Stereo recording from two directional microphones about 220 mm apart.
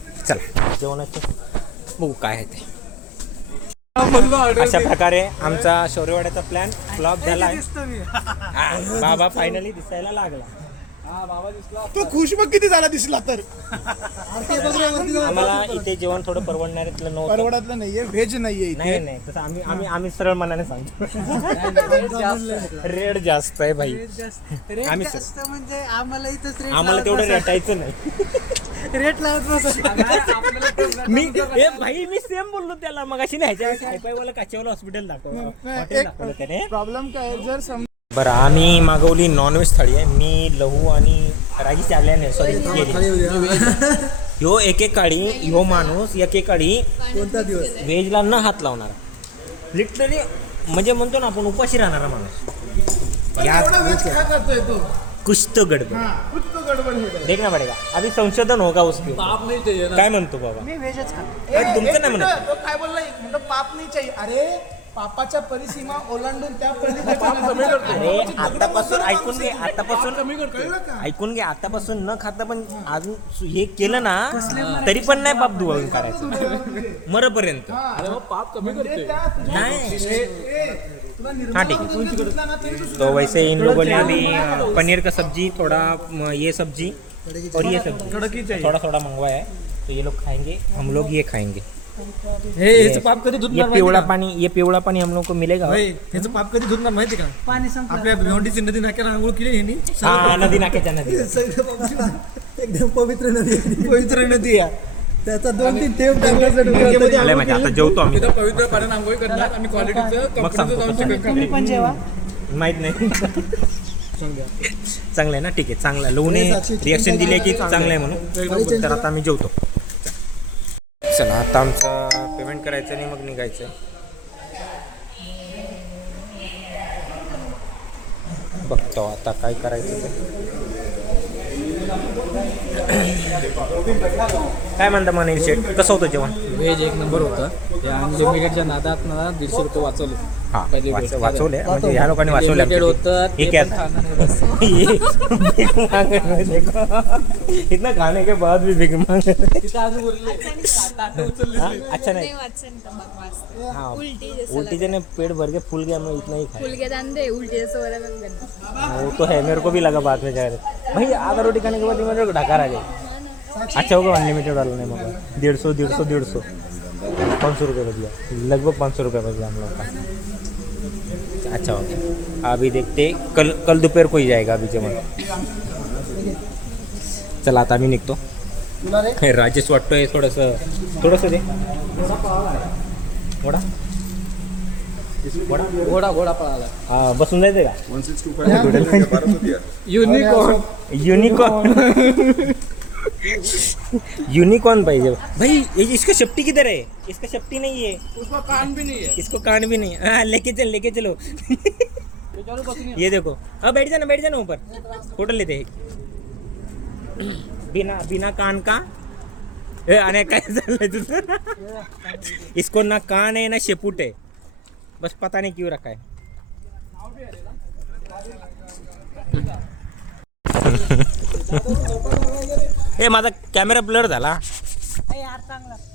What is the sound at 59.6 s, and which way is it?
Speech, 55° left (ahead or behind).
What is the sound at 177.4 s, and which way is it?
A man's voice, 20° left (ahead or behind).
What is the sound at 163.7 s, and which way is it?
A man's voice, 5° left (ahead or behind).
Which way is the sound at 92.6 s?
50° left (ahead or behind).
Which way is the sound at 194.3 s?
10° right (ahead or behind).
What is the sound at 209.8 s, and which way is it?
Speech, 55° left (ahead or behind).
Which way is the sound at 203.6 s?
55° left (ahead or behind).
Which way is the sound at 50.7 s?
30° left (ahead or behind).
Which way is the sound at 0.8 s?
15° right (ahead or behind).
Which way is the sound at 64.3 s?
25° right (ahead or behind).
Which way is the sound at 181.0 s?
40° left (ahead or behind).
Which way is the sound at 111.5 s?
25° left (ahead or behind).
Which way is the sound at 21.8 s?
45° right (ahead or behind).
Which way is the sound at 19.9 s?
Centre (ahead or behind).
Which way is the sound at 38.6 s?
25° left (ahead or behind).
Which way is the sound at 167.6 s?
10° left (ahead or behind).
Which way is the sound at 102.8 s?
30° left (ahead or behind).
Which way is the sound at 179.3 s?
60° left (ahead or behind).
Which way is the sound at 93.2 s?
25° left (ahead or behind).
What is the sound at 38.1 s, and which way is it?
Speech, 10° left (ahead or behind).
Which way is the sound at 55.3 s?
60° left (ahead or behind).